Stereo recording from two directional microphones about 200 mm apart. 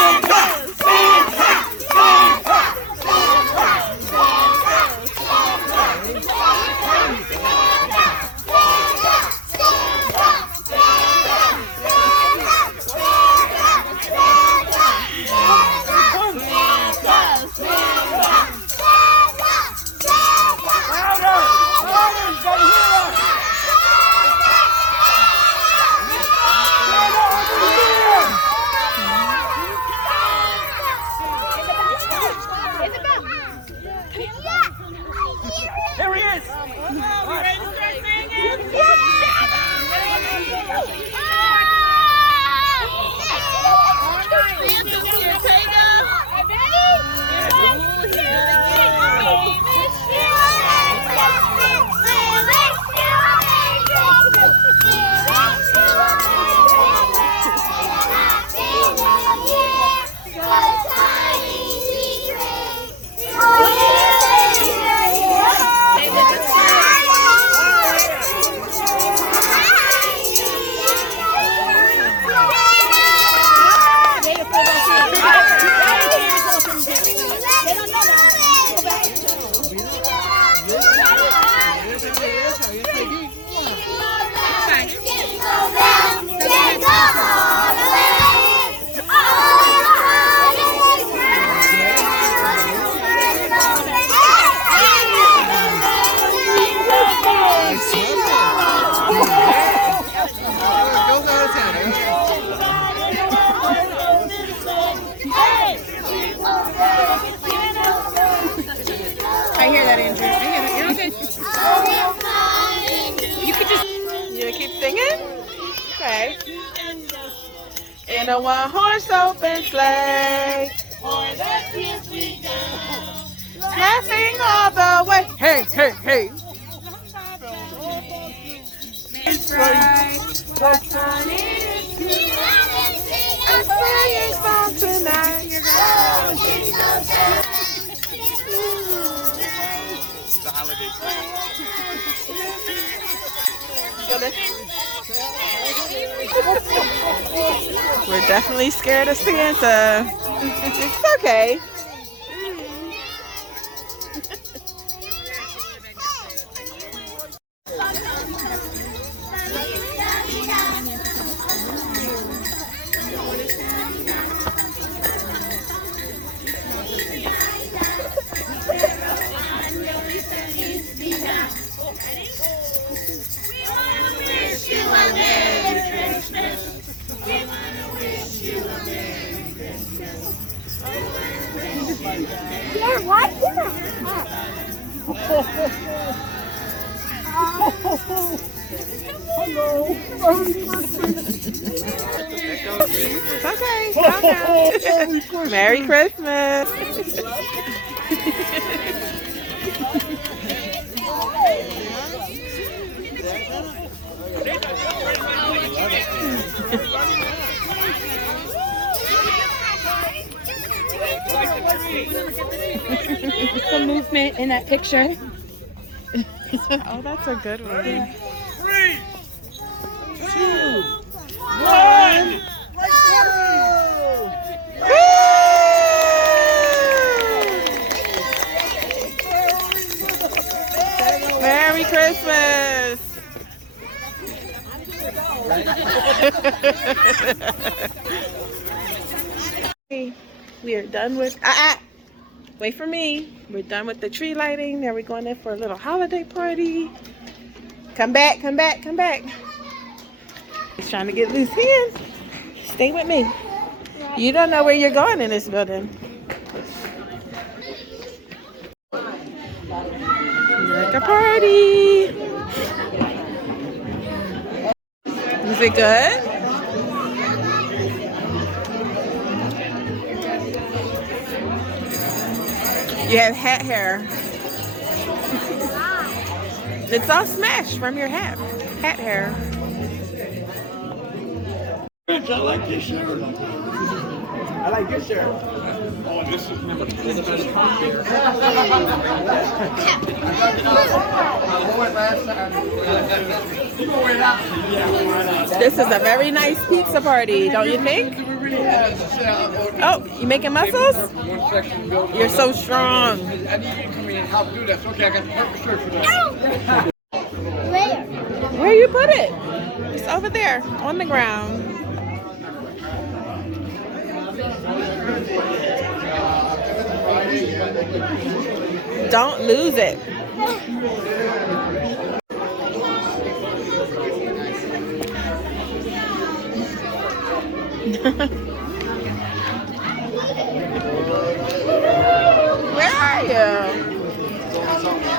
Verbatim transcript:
Here he is! You ready to start singing? Yeah! I hear that, Andrew. I hear that. You're okay. You could just... You gonna keep singing? Okay. In a one-horse open sleigh, o'er the fields we go, laughing all the way. Hey, hey, hey. It's bright, the sun is sweet. A sleighing song tonight. Oh, jingle bells. The holiday We're definitely scared of Santa. It's okay. We want to wish you a Merry Christmas. We want to wish you a Merry Christmas. Yeah, why did that? Hello. Merry Christmas. It's okay. Merry Christmas. Merry Christmas. The movement in that picture. Oh, that's a good one. Three, two, one, let's go! Merry Christmas! We are done with, ah, ah, wait for me. We're done with the tree lighting. Now we're going in for a little holiday party. Come back, come back, come back. He's trying to get loose hands. Stay with me. You don't know where you're going in this building. Like a party. Is it good? You have hat hair. It's all smashed from your hat. Hat hair. I like this shirt. I like this shirt. Oh, this is never This is a very nice pizza party, don't you think? Oh, you making muscles? You're so strong. I need you to come in and help do that. Okay, I got the perfect shirt for that. Where? Where you put it? It's over there, on the ground. Don't lose it. Where are you?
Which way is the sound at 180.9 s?
60° left (ahead or behind).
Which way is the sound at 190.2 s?
5° left (ahead or behind).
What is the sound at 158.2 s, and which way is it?
Music, 40° left (ahead or behind).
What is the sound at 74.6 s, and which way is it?
Chatter, 10° left (ahead or behind).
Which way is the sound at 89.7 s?
5° right (ahead or behind).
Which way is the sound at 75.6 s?
5° right (ahead or behind).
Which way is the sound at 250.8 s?
10° left (ahead or behind).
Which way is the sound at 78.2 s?
20° right (ahead or behind).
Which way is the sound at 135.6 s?
45° left (ahead or behind).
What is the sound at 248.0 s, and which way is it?
Speech, 10° left (ahead or behind).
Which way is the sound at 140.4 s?
30° left (ahead or behind).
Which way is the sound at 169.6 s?
55° left (ahead or behind).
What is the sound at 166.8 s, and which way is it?
Clink, 60° left (ahead or behind).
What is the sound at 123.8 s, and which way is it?
Child singing, centre (ahead or behind).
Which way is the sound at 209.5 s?
30° left (ahead or behind).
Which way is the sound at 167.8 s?
65° left (ahead or behind).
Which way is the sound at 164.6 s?
55° left (ahead or behind).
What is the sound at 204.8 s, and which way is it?
Run, 40° left (ahead or behind).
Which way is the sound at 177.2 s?
60° left (ahead or behind).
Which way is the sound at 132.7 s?
55° left (ahead or behind).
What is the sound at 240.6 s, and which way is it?
Speech, 5° left (ahead or behind).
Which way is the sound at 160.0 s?
60° left (ahead or behind).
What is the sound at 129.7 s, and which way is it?
Music, 55° left (ahead or behind).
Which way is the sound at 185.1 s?
40° left (ahead or behind).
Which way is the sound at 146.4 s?
40° right (ahead or behind).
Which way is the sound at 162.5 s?
70° left (ahead or behind).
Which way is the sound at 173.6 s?
65° left (ahead or behind).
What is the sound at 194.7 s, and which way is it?
Speech, centre (ahead or behind).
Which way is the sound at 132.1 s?
50° left (ahead or behind).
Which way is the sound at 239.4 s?
50° left (ahead or behind).